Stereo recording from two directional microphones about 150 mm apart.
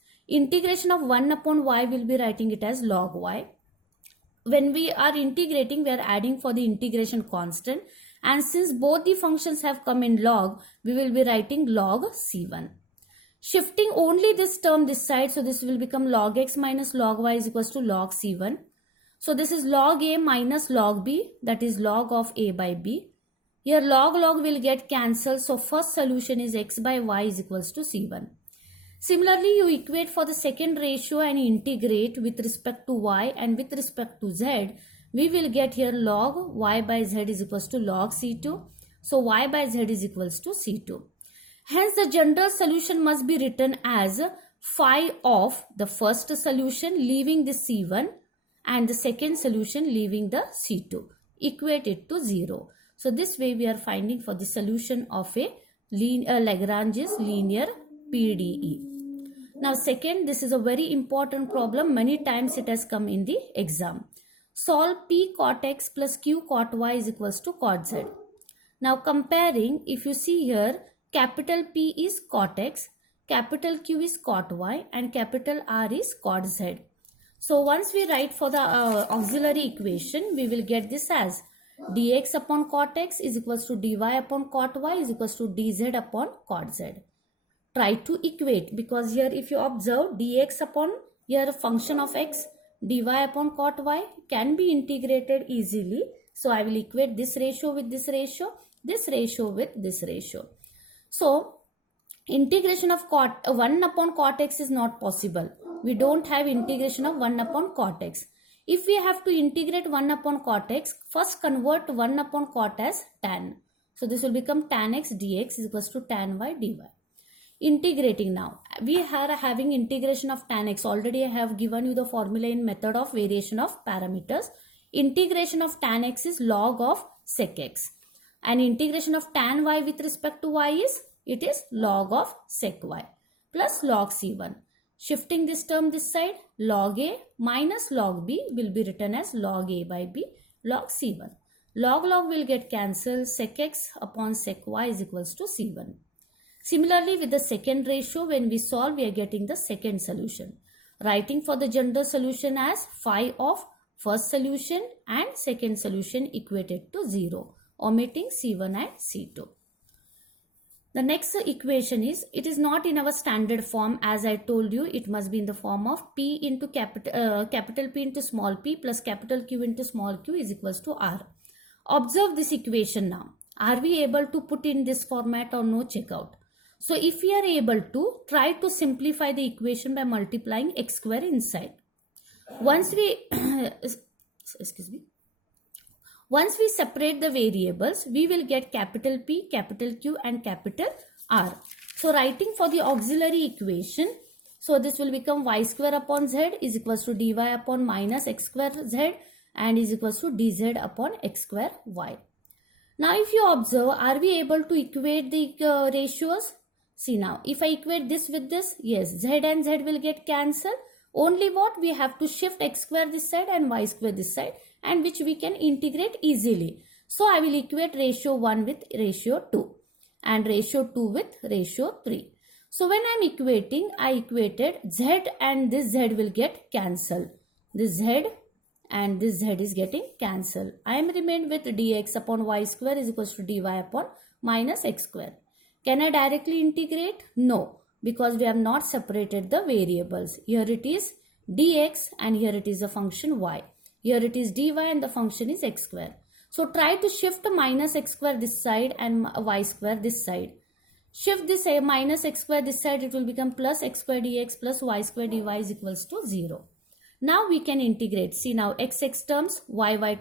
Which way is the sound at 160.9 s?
40° right (ahead or behind).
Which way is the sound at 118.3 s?
40° right (ahead or behind).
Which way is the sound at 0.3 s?
40° right (ahead or behind).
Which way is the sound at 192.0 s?
40° right (ahead or behind).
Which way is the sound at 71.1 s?
40° right (ahead or behind).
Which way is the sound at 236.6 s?
40° right (ahead or behind).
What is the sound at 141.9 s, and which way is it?
A woman's voice, 40° right (ahead or behind).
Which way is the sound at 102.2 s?
40° right (ahead or behind).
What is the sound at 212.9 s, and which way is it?
A woman's voice, 35° right (ahead or behind).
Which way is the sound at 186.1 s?
40° right (ahead or behind).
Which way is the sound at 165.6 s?
45° right (ahead or behind).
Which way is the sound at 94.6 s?
40° right (ahead or behind).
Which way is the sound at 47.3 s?
40° right (ahead or behind).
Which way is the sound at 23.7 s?
40° right (ahead or behind).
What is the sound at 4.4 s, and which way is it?
A woman's voice, 40° right (ahead or behind).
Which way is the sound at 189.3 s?
40° right (ahead or behind).